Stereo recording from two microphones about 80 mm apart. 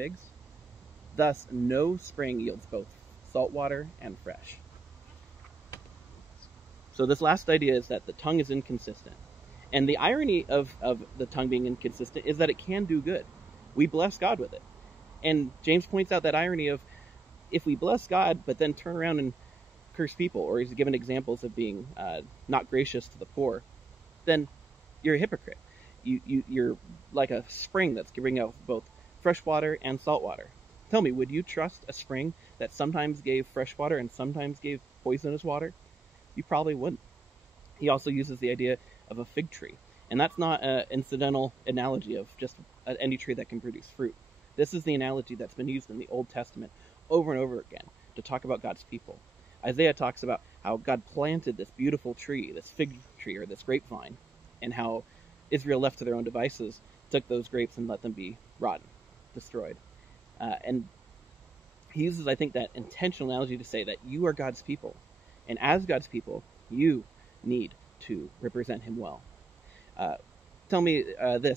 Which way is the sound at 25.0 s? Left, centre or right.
Centre.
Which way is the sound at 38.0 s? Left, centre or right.
Left.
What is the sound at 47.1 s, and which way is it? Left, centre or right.
Speech, right.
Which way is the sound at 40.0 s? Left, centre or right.
Right.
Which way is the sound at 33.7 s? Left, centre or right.
Centre.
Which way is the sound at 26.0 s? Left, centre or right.
Centre.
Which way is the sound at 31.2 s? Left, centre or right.
Centre.